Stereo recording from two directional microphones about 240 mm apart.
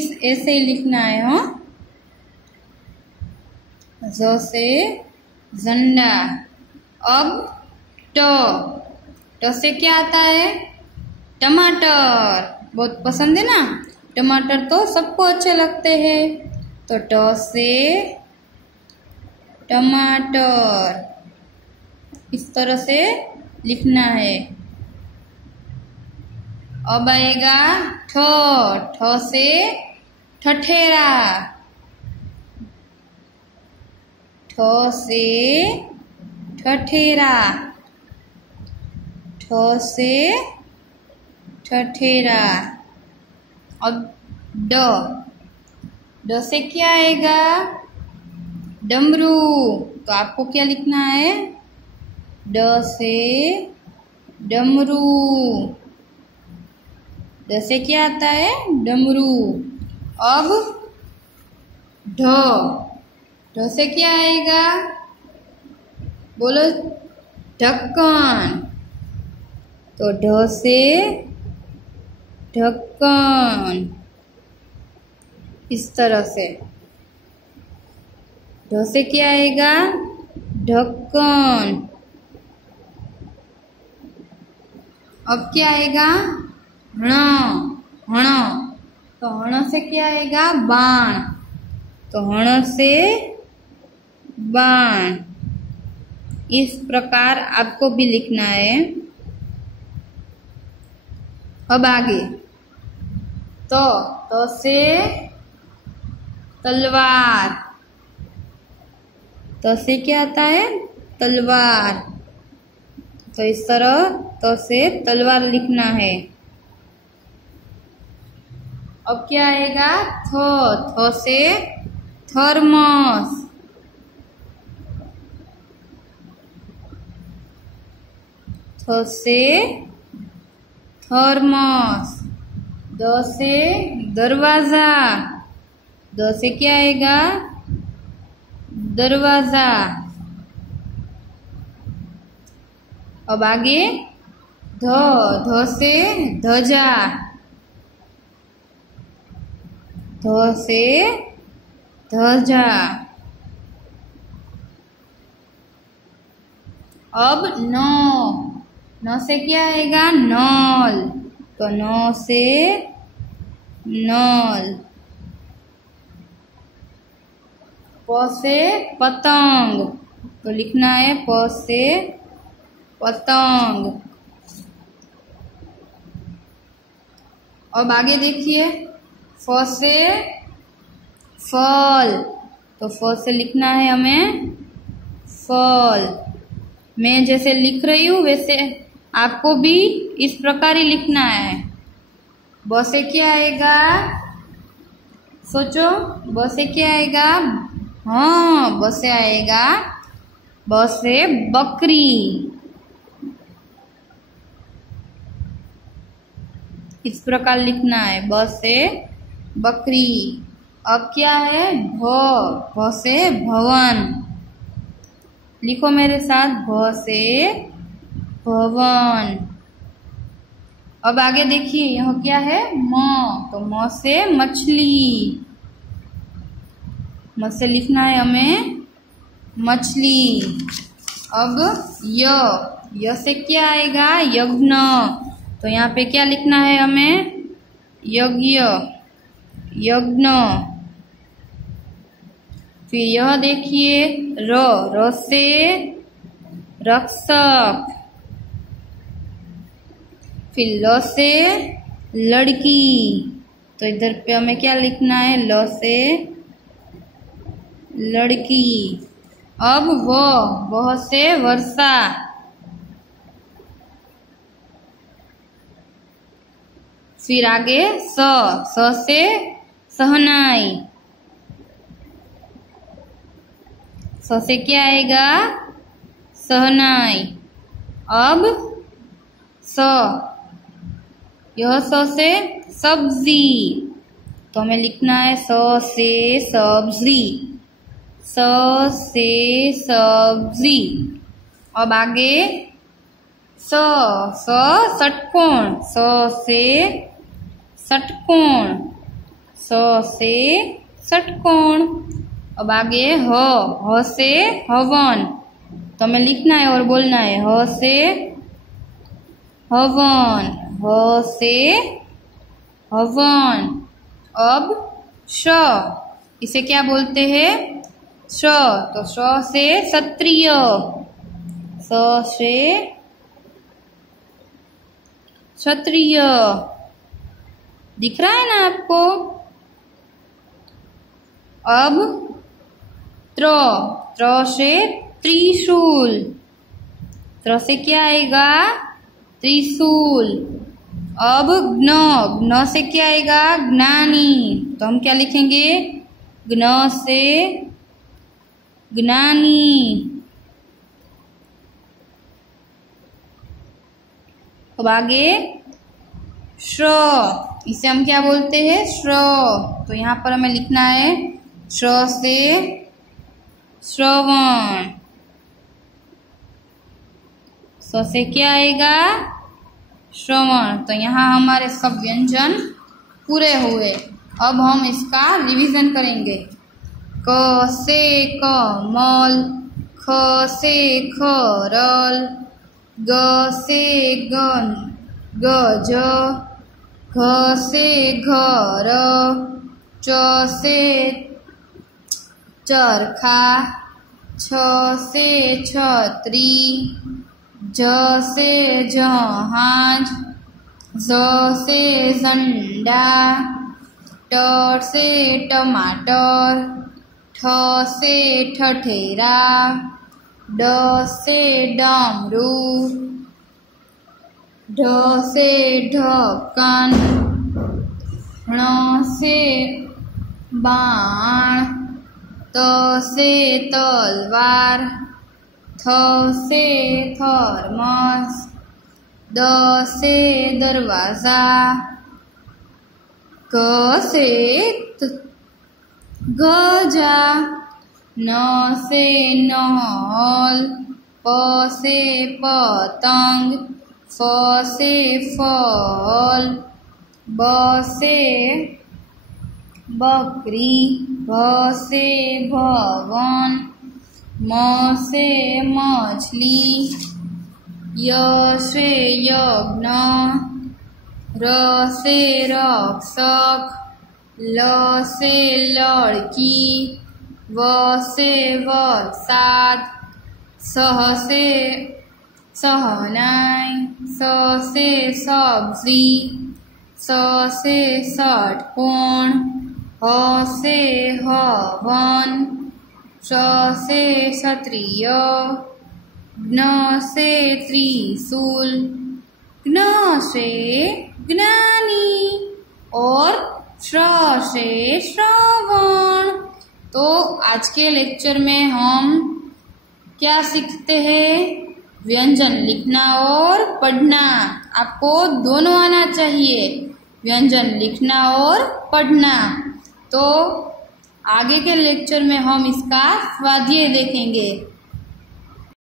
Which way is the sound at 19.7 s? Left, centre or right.
Right.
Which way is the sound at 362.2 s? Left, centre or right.
Centre.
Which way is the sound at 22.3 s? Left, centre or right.
Right.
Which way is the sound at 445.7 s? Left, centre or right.
Right.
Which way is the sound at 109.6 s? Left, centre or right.
Centre.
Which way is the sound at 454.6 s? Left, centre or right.
Centre.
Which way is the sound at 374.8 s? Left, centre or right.
Centre.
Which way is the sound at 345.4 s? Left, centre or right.
Centre.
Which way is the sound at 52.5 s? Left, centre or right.
Right.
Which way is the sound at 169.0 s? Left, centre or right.
Centre.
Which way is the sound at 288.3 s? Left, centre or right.
Centre.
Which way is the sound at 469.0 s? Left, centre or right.
Right.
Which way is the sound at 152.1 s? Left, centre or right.
Centre.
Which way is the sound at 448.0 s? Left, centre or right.
Centre.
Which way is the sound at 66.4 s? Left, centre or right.
Centre.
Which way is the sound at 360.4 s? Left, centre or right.
Centre.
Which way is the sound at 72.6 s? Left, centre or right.
Centre.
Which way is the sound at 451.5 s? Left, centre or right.
Right.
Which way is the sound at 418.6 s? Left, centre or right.
Centre.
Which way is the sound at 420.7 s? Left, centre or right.
Centre.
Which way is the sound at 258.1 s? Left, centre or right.
Centre.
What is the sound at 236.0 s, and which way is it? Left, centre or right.
A woman's voice, left.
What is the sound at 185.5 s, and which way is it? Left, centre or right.
A woman's voice, centre.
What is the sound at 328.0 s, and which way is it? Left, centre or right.
A woman's voice, centre.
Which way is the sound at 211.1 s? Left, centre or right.
Centre.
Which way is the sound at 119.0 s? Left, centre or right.
Centre.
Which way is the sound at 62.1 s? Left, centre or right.
Centre.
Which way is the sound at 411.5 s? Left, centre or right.
Centre.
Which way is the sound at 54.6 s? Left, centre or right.
Right.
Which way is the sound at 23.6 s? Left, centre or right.
Right.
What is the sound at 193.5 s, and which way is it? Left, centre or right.
A woman's voice, centre.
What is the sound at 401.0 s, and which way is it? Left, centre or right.
Speech, centre.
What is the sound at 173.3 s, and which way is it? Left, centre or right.
Speech, centre.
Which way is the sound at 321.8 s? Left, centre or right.
Centre.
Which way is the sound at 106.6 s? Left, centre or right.
Centre.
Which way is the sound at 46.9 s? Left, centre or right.
Right.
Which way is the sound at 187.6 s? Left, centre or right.
Centre.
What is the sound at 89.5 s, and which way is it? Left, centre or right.
A woman's voice, centre.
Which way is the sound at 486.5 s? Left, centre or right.
Right.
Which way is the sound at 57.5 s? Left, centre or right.
Right.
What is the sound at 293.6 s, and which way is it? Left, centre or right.
A woman's voice, centre.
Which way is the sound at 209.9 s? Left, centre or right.
Centre.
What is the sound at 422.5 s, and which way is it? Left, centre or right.
Speech, centre.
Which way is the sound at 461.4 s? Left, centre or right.
Right.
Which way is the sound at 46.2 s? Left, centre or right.
Right.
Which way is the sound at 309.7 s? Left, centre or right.
Centre.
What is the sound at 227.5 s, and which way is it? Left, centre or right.
A woman's voice, centre.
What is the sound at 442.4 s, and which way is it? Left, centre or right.
Speech, right.